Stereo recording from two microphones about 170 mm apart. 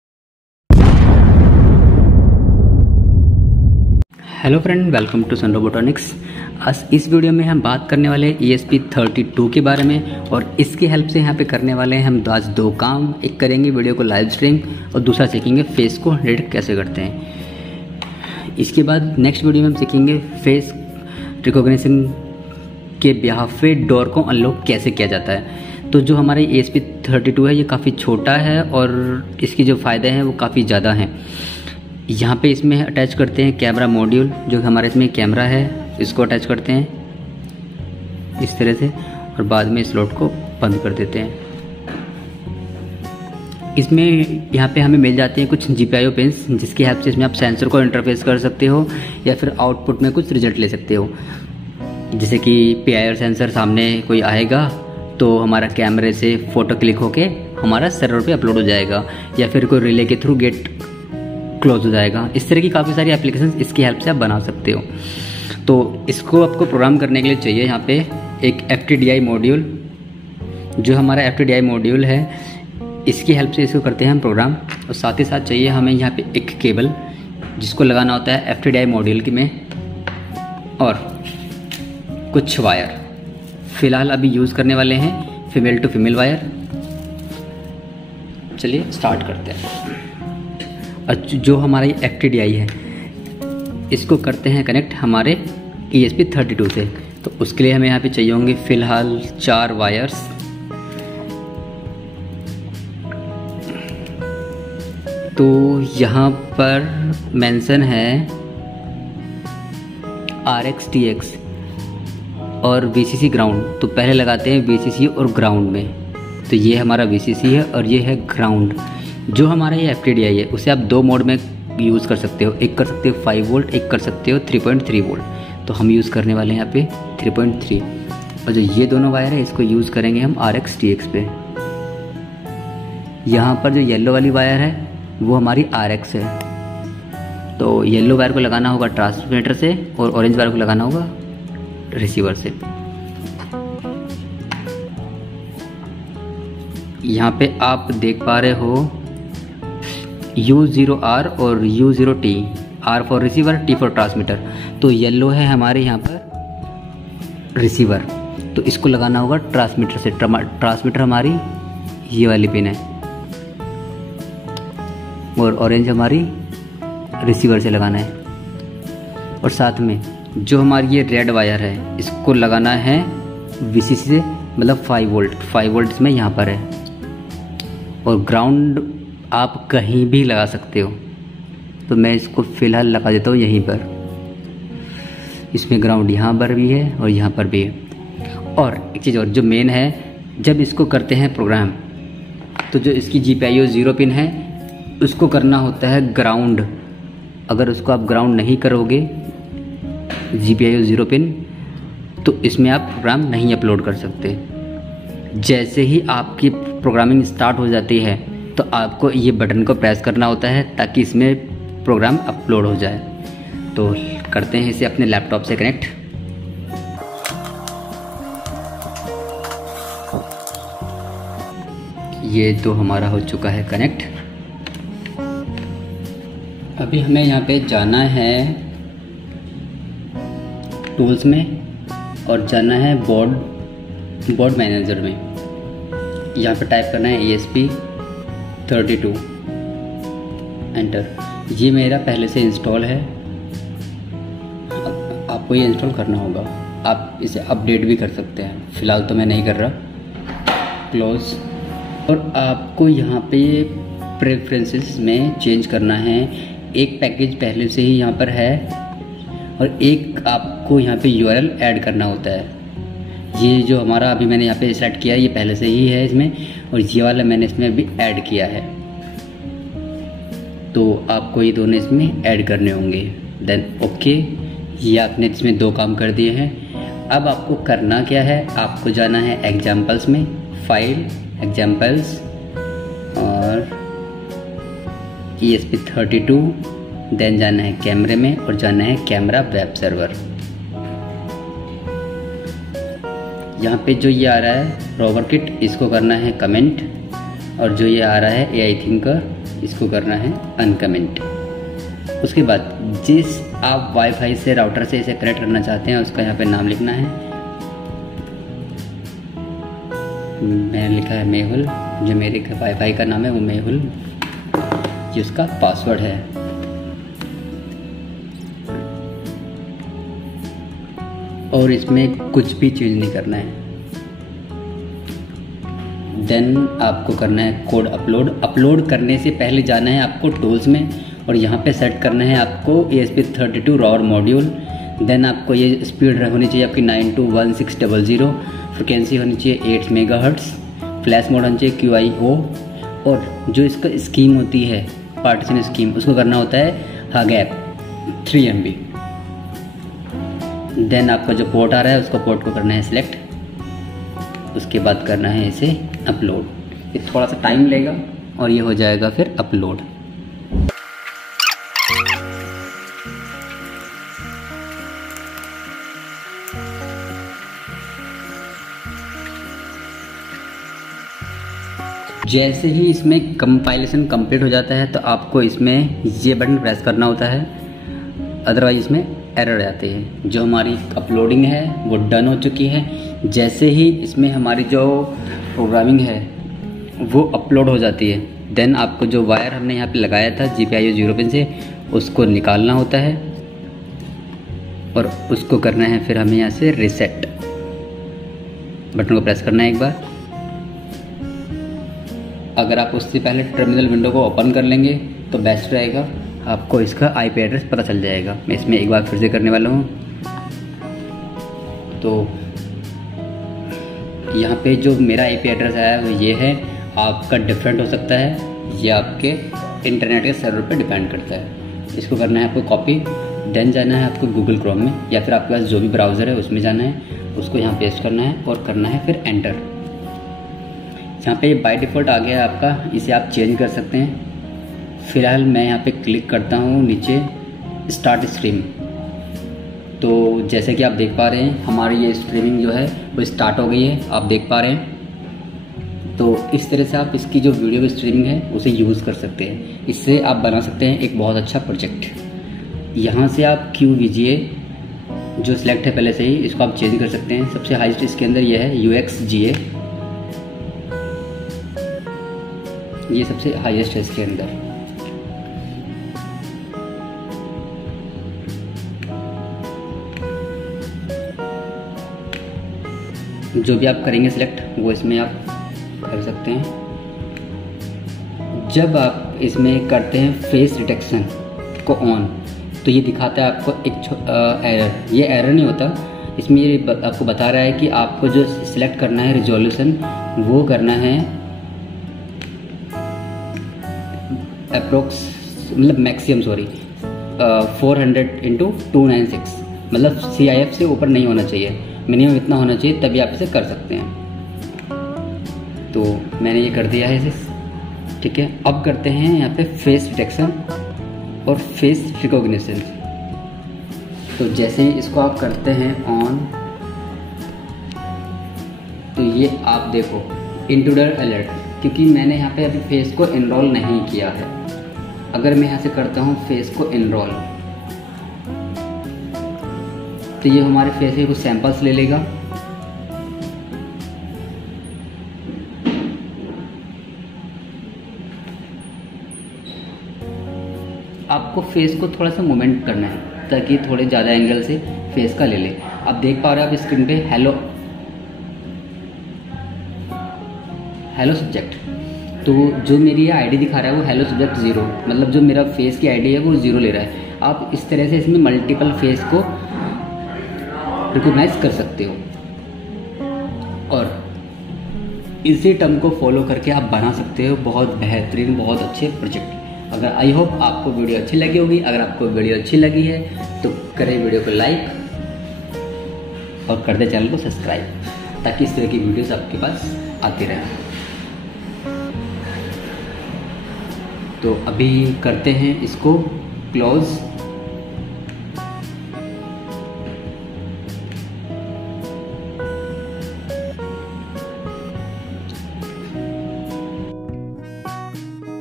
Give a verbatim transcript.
Hello friend, welcome to sun robotics. आज इस video में हम बात करने वाले हैं E S P thirty two के बारे में और इसकी हेल्प से यहाँ पे करने वाले हैं हम आज दो काम। एक करेंगे वीडियो को लाइव स्ट्रीम और दूसरा सीखेंगे फेस को डिटेक्ट कैसे करते हैं। इसके बाद नेक्स्ट वीडियो में हम सीखेंगे फेस रिकॉग्निशन के बिहाफ पे डोर को अनलॉक कैसे किया जाता है। तो जो हमारे E S P thirty two है ये काफ़ी छोटा है और इसके जो फ़ायदे हैं वो काफ़ी ज़्यादा हैं। यहाँ पे इसमें अटैच करते हैं कैमरा मॉड्यूल, जो हमारे इसमें कैमरा है इसको अटैच करते हैं इस तरह से और बाद में स्लॉट को बंद कर देते हैं। इसमें यहाँ पे हमें मिल जाते हैं कुछ G P I O pins, जिसकी हेल्प से इसमें आप सेंसर को इंटरफेस कर सकते हो या फिर आउटपुट में कुछ रिजल्ट ले सकते हो। जैसे कि पी आई आर सेंसर सामने कोई आएगा तो हमारा कैमरे से फ़ोटो क्लिक होके हमारा सर्वर पे अपलोड हो जाएगा, या फिर कोई रिले के थ्रू गेट क्लोज हो जाएगा। इस तरह की काफ़ी सारी एप्लीकेशंस इसकी हेल्प से आप बना सकते हो। तो इसको आपको प्रोग्राम करने के लिए चाहिए यहाँ पे एक F T D I module. जो हमारा F T D I module है इसकी हेल्प से इसको करते हैं हम प्रोग्राम। और साथ ही साथ चाहिए हमें यहाँ पे एक केबल जिसको लगाना होता है F T D I module की में, और कुछ वायर। फ़िलहाल अभी यूज़ करने वाले हैं फीमेल टू फीमेल वायर। चलिए स्टार्ट करते हैं। जो हमारी एफ टी डी आई है इसको करते हैं कनेक्ट हमारे E S P thirty two से। तो उसके लिए हमें यहाँ पे चाहिए होंगे फ़िलहाल चार वायर्स। तो यहाँ पर मेंशन है आर एक्स टी एक्स और वी सी सी ग्राउंड। तो पहले लगाते हैं वी सी सी और ग्राउंड में। तो ये हमारा वी सी सी है और ये है ग्राउंड। जो हमारा ये एफ टी डी आई है उसे आप दो मोड में यूज़ कर सकते हो। एक कर सकते हो फाइव वोल्ट, एक कर सकते हो थ्री पॉइंट थ्री वोल्ट। तो हम यूज़ करने वाले हैं यहाँ पे थ्री पॉइंट थ्री। और जो ये दोनों वायर है इसको यूज़ करेंगे हम आर एक्स टी एक्स पे। यहाँ पर जो येलो वाली वायर है वो हमारी आर एक्स है। तो येलो वायर को लगाना होगा ट्रांसमीटर से और ऑरेंज वायर को लगाना होगा रिसीवर से। यहाँ पे आप देख पा रहे हो यू ज़ीरो आर और you zero T, are for receiver, T for transmitter. तो येलो है हमारे यहाँ पर रिसीवर, तो इसको लगाना होगा ट्रांसमीटर से। ट्रांसमीटर हमारी ये वाली पिन है और ऑरेंज हमारी रिसीवर से लगाना है। और साथ में जो हमारी ये रेड वायर है इसको लगाना है वी सी सी से, मतलब फाइव वोल्ट। फाइव वोल्ट इसमें यहाँ पर है। और ग्राउंड आप कहीं भी लगा सकते हो, तो मैं इसको फ़िलहाल लगा देता हूँ यहीं पर। इसमें ग्राउंड यहाँ पर भी है और यहाँ पर भी है। और एक चीज़ और जो मेन है, जब इसको करते हैं प्रोग्राम, तो जो इसकी G P I O zero pin है उसको करना होता है ग्राउंड। अगर उसको आप ग्राउंड नहीं करोगे G P I O zero pin, तो इसमें आप प्रोग्राम नहीं अपलोड कर सकते। जैसे ही आपकी प्रोग्रामिंग स्टार्ट हो जाती है तो आपको ये बटन को प्रेस करना होता है ताकि इसमें प्रोग्राम अपलोड हो जाए। तो करते हैं इसे अपने लैपटॉप से कनेक्ट। ये तो हमारा हो चुका है कनेक्ट। अभी हमें यहाँ पे जाना है टूल्स में और जाना है बोर्ड बोर्ड मैनेजर में। यहाँ पे टाइप करना है E S P thirty two, enter. ये मेरा पहले से इंस्टॉल है, आपको ये इंस्टॉल करना होगा। आप इसे अपडेट भी कर सकते हैं, फ़िलहाल तो मैं नहीं कर रहा। क्लोज। और आपको यहाँ पे प्रेफरेंसेस में चेंज करना है। एक पैकेज पहले से ही यहाँ पर है और एक आपको यहाँ पे यू आर एल ऐड करना होता है। ये जो हमारा अभी मैंने यहाँ पे सेलेक्ट किया, ये पहले से ही है इसमें, और ये वाला मैंने इसमें अभी ऐड किया है। तो आपको ये दोनों इसमें ऐड करने होंगे। देन ओके, ये आपने इसमें दो काम कर दिए हैं। अब आपको करना क्या है, आपको जाना है एग्जाम्पल्स में, फाइल एग्जाम्पल्स और E S P thirty two, then जाना है कैमरे में और जाना है कैमरा वेब सर्वर। यहाँ पे जो ये आ रहा है रोवर किट, इसको करना है कमेंट, और जो ये आ रहा है ए आई थिंकर, इसको करना है अनकमेंट। उसके बाद जिस आप वाईफाई से राउटर से इसे कनेक्ट करना चाहते हैं उसका यहाँ पे नाम लिखना है। मैंने लिखा है मेहुल, जो मेरे वाईफाई का नाम है वो मेहुल, ये उसका पासवर्ड है। और इसमें कुछ भी चेंज नहीं करना है। देन आपको करना है कोड अपलोड। अपलोड करने से पहले जाना है आपको टूल्स में और यहाँ पे सेट करना है आपको A S P thirty two roar module. Then आपको ये स्पीड होनी चाहिए आपकी nine to one six double zero, frequency होनी चाहिए eight mega hertz, flash mode होना चाहिए क्यू आई ओ, और जो इसका स्कीम होती है पार्टीशन स्कीम उसको करना होता है हागैप थ्री एम बी। देन आपका जो पोर्ट आ रहा है उसको पोर्ट को करना है सिलेक्ट, उसके बाद करना है इसे अपलोड। ये थोड़ा सा टाइम लेगा और ये हो जाएगा फिर अपलोड। जैसे ही इसमें कंपाइलेशन कंप्लीट हो जाता है तो आपको इसमें ये बटन प्रेस करना होता है, अदरवाइज इसमें एरर आते हैं। जो हमारी अपलोडिंग है वो डन हो चुकी है। जैसे ही इसमें हमारी जो प्रोग्रामिंग है वो अपलोड हो जाती है, देन आपको जो वायर हमने यहाँ पे लगाया था G P I O zero pin से उसको निकालना होता है और उसको करना है फिर हमें यहाँ से रिसेट। बटन को प्रेस करना है एक बार। अगर आप उससे पहले टर्मिनल विंडो को ओपन कर लेंगे तो बेस्ट रहेगा, आपको इसका आई पी एड्रेस पता चल जाएगा। मैं इसमें एक बार फिर से करने वाला हूँ। तो यहाँ पे जो मेरा आई पी एड्रेस आया है वो ये है, आपका डिफरेंट हो सकता है, ये आपके इंटरनेट के सर्वर पे डिपेंड करता है। इसको करना है आपको कॉपी, देन जाना है आपको गूगल क्रोम में या फिर आपके पास जो भी ब्राउज़र है उसमें जाना है, उसको यहाँ पेस्ट करना है और करना है फिर एंटर। यहाँ पे बाय डिफ़ॉल्ट आ गया है आपका, इसे आप चेंज कर सकते हैं। फ़िलहाल मैं यहाँ पे क्लिक करता हूँ नीचे स्टार्ट स्ट्रीम। तो जैसे कि आप देख पा रहे हैं हमारी ये स्ट्रीमिंग जो है वो स्टार्ट हो गई है, आप देख पा रहे हैं। तो इस तरह से आप इसकी जो वीडियो स्ट्रीमिंग है उसे यूज़ कर सकते हैं। इससे आप बना सकते हैं एक बहुत अच्छा प्रोजेक्ट। यहाँ से आप क्यू वी जी ए जो सिलेक्ट है पहले से ही, इसको आप चेंज कर सकते हैं। सबसे हाईएस्ट इसके अंदर ये है यू एक्स जी ए, ये सबसे हाईएस्ट है इसके अंदर। जो भी आप करेंगे सिलेक्ट वो इसमें आप कर सकते हैं। जब आप इसमें करते हैं फेस डिटेक्शन को ऑन तो ये दिखाता है आपको एक एरर। ये एरर नहीं होता, इसमें ये आपको बता रहा है कि आपको जो सिलेक्ट करना है रिजोल्यूशन वो करना है अप्रोक्स मतलब maximum sorry four hundred into two nine six, मतलब सी आई एफ से ऊपर नहीं होना चाहिए, मिनिमम इतना होना चाहिए, तभी आप इसे कर सकते हैं। तो मैंने ये कर दिया है इसे, ठीक है। अब करते हैं यहाँ पे फेस डिटेक्शन और फेस रिकॉग्निशन। तो जैसे ही इसको आप करते हैं ऑन तो ये आप देखो इंट्रूडर अलर्ट, क्योंकि मैंने यहाँ पे अभी फेस को एनरोल नहीं किया है। अगर मैं यहाँ से करता हूँ फेस को एनरोल तो ये हमारे फेस के कुछ सैंपल्स ले लेगा। आपको फेस को थोड़ा सा मूवमेंट करना है ताकि थोड़े ज़्यादा एंगल से फेस का ले ले। आप देख पा रहे हो आप स्क्रीन पे हेलो हेलो सब्जेक्ट, तो जो मेरी ये आईडी दिखा रहा है वो हेलो सब्जेक्ट ज़ीरो, मतलब जो मेरा फेस की आईडी है वो ज़ीरो ले रहा है। आप इस तरह से इसमें मल्टीपल फेस को रिकॉग्नाइज कर सकते हो और इसी टर्म को फॉलो करके आप बना सकते हो बहुत बेहतरीन बहुत अच्छे प्रोजेक्ट। अगर आई होप आपको वीडियो अच्छी लगी होगी। अगर आपको वीडियो अच्छी लगी है तो करें वीडियो को लाइक और कर दे चैनल को सब्सक्राइब ताकि इस तरह की वीडियोस आपके पास आती रहें। तो अभी करते हैं इसको क्लोज।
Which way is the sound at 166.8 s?
10° left (ahead or behind).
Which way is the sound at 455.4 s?
45° left (ahead or behind).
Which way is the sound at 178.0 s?
10° left (ahead or behind).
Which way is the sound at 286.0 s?
50° left (ahead or behind).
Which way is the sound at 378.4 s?
15° left (ahead or behind).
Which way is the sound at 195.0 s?
20° left (ahead or behind).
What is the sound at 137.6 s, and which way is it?
A man's voice, 5° left (ahead or behind).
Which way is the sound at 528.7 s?
Centre (ahead or behind).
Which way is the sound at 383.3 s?
25° left (ahead or behind).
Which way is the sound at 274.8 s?
40° left (ahead or behind).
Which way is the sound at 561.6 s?
70° left (ahead or behind).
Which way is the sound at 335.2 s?
45° left (ahead or behind).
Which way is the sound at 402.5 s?
30° left (ahead or behind).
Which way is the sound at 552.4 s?
65° left (ahead or behind).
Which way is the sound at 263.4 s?
40° left (ahead or behind).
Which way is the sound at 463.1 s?
40° left (ahead or behind).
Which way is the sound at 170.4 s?
5° left (ahead or behind).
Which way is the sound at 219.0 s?
Centre (ahead or behind).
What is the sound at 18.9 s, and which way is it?
A man's voice, 30° left (ahead or behind).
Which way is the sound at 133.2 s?
15° left (ahead or behind).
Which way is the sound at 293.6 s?
45° left (ahead or behind).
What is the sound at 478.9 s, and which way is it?
Speech, 35° left (ahead or behind).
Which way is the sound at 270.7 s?
50° left (ahead or behind).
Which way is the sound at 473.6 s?
45° left (ahead or behind).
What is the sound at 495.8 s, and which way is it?
Speech, 35° left (ahead or behind).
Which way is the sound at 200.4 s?
10° left (ahead or behind).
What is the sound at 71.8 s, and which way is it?
Speech, 5° left (ahead or behind).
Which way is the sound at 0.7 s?
Centre (ahead or behind).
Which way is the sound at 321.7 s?
55° left (ahead or behind).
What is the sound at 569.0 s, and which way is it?
Speech, 50° left (ahead or behind).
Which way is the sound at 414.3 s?
45° left (ahead or behind).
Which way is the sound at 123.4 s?
Centre (ahead or behind).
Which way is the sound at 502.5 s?
35° left (ahead or behind).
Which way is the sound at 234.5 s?
40° left (ahead or behind).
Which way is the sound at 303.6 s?
45° left (ahead or behind).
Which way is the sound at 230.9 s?
50° left (ahead or behind).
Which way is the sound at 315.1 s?
40° left (ahead or behind).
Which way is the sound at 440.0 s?
40° left (ahead or behind).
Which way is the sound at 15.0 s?
5° left (ahead or behind).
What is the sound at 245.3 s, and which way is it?
A man's voice, 20° left (ahead or behind).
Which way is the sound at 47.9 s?
5° left (ahead or behind).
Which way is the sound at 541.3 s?
60° left (ahead or behind).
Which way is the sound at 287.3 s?
45° left (ahead or behind).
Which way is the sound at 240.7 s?
40° left (ahead or behind).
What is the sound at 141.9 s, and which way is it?
A man's voice, 10° left (ahead or behind).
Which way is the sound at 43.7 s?
10° left (ahead or behind).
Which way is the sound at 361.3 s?
Centre (ahead or behind).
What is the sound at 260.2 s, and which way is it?
A man's voice, 40° left (ahead or behind).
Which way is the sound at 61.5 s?
5° left (ahead or behind).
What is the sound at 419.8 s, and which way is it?
A man's voice, 15° left (ahead or behind).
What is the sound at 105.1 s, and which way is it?
Music, centre (ahead or behind).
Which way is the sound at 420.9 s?
30° left (ahead or behind).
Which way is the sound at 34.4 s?
15° left (ahead or behind).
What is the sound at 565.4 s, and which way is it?
Speech, 70° left (ahead or behind).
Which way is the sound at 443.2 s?
25° left (ahead or behind).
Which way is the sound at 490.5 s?
40° left (ahead or behind).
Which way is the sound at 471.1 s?
Centre (ahead or behind).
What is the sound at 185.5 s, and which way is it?
A man's voice, 15° left (ahead or behind).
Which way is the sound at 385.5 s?
25° left (ahead or behind).